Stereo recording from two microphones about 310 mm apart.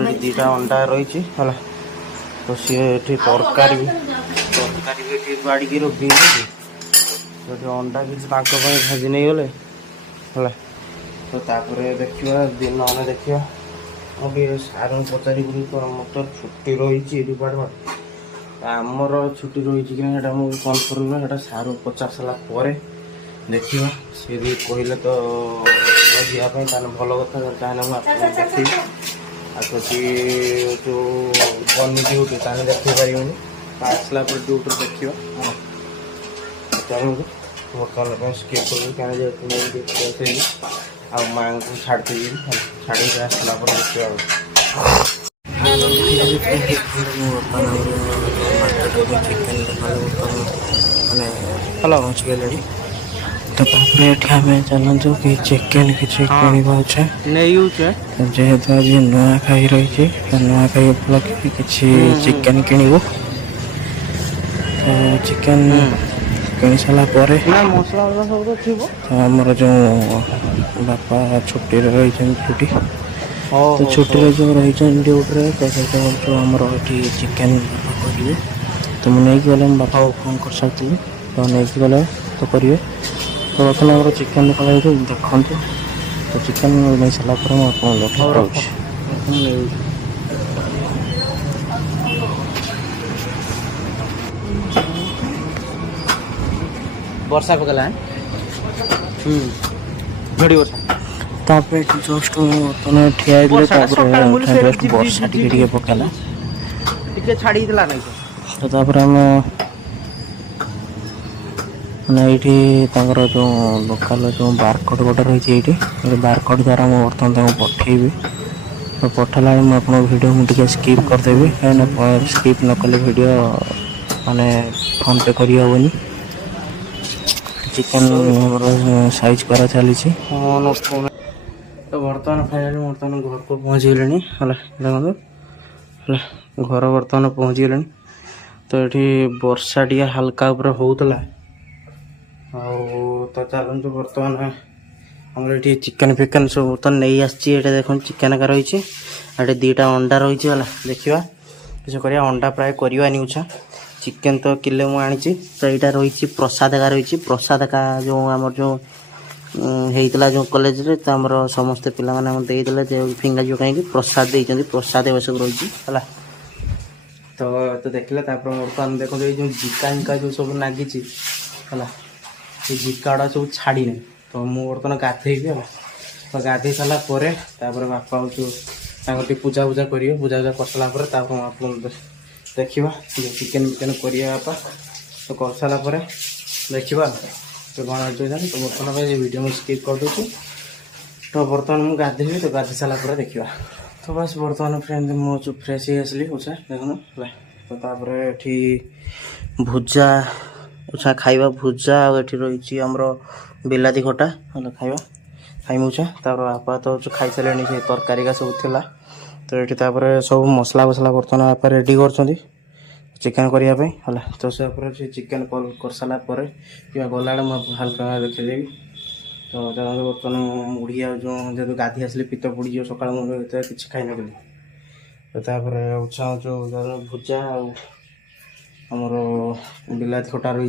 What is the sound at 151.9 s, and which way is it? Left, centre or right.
Speech, centre.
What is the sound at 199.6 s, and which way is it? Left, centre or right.
Speech, centre.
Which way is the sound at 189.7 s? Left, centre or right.
Centre.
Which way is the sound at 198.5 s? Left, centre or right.
Centre.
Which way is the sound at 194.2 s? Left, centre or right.
Centre.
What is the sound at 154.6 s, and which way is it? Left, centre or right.
Speech, centre.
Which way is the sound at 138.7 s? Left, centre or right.
Centre.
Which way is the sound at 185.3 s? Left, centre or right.
Centre.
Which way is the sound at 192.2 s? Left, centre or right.
Centre.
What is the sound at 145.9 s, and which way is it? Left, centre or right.
Speech, centre.